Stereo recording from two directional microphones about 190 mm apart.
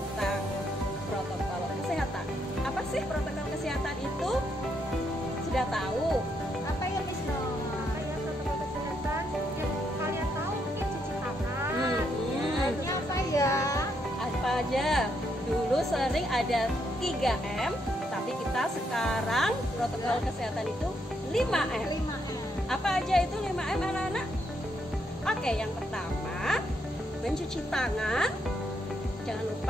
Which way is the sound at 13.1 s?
15° left (ahead or behind).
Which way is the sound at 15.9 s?
Centre (ahead or behind).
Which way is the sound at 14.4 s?
Centre (ahead or behind).